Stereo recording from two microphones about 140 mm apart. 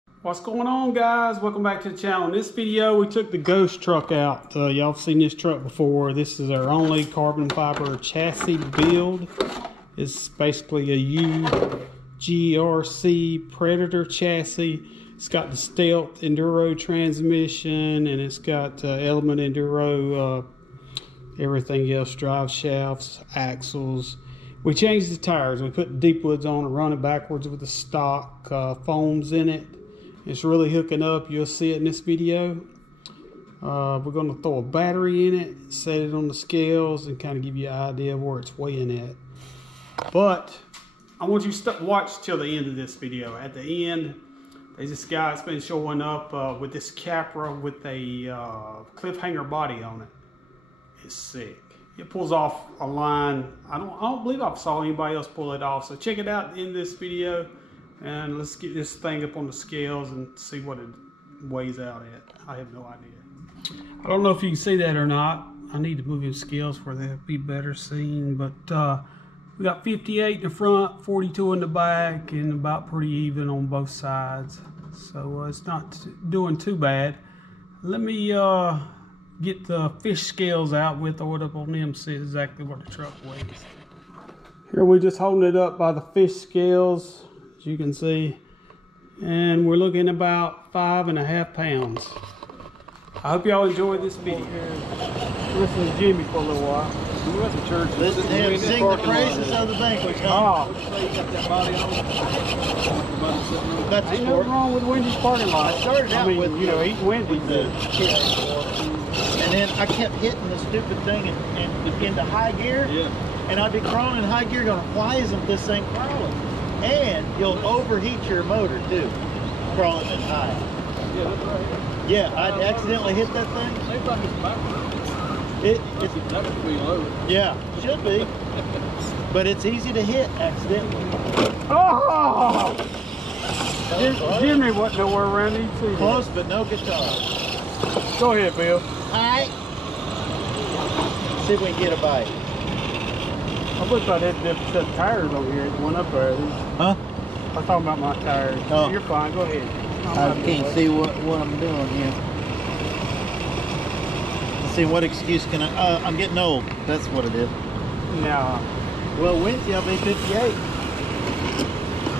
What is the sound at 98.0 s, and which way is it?
Speech, 15° left (ahead or behind).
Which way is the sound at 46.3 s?
5° right (ahead or behind).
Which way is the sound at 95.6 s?
10° left (ahead or behind).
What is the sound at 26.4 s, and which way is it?
Speech, 40° left (ahead or behind).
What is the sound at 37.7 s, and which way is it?
Speech, 40° left (ahead or behind).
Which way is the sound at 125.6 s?
15° left (ahead or behind).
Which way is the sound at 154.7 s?
10° left (ahead or behind).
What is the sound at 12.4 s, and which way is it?
Speech, 40° left (ahead or behind).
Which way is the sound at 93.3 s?
10° right (ahead or behind).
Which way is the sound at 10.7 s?
35° left (ahead or behind).